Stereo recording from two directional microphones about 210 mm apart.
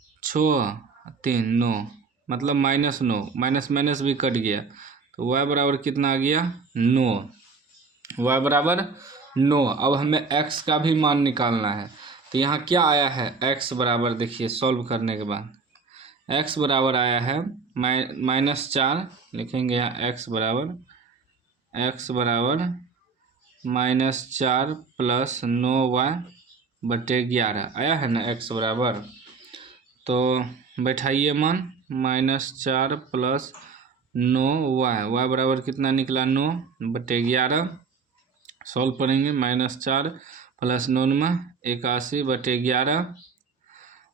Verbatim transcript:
छः तीन नौ, मतलब माइनस नौ, माइनस माइनस भी कट गया तो y बराबर कितना आ गया नौ, y बराबर नौ। अब हमें x का भी मान निकालना है तो यहाँ क्या आया है x बराबर, देखिए सॉल्व करने के बाद x बराबर आया है माइनस चार, लिखेंगे यहाँ x बराबर x बराबर माइनस चार प्लस नौ वाई बटे ग्यारह आया है ना x बराबर। तो बैठाइए मान माइनस चार प्लस नौ वाई, वाई बराबर कितना निकला नौ बटे ग्यारह। सॉल्व करेंगे माइनस चार प्लस नौ में इक्यासी बटे ग्यारह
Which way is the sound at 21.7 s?
35° right (ahead or behind).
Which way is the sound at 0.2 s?
40° right (ahead or behind).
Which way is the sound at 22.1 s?
35° right (ahead or behind).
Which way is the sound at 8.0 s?
10° right (ahead or behind).